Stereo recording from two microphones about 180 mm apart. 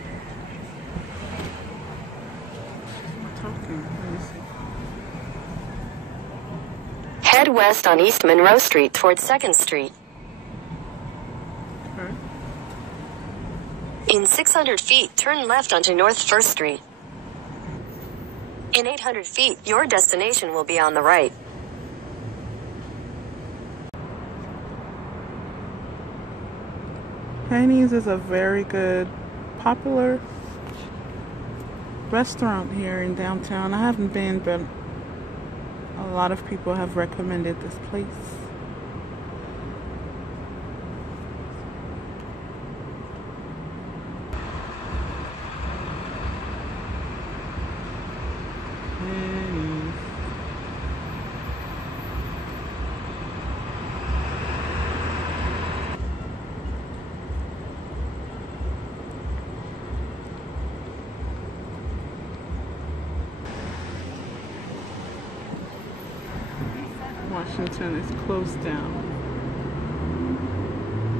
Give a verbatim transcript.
Talking. Let me see. Head west on East Monroe Street towards second Street. Okay. In six hundred feet, turn left onto North first Street. In eight hundred feet, your destination will be on the right. Penny's is a very good, popular restaurant here in downtown. I haven't been, but a lot of people have recommended this place. Penny's. Washington is closed down.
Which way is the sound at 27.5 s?
10° right (ahead or behind).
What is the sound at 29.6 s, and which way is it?
Speech, 15° right (ahead or behind).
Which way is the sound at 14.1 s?
65° right (ahead or behind).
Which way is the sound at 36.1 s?
15° right (ahead or behind).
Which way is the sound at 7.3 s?
60° right (ahead or behind).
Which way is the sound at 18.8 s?
65° right (ahead or behind).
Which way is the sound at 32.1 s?
15° right (ahead or behind).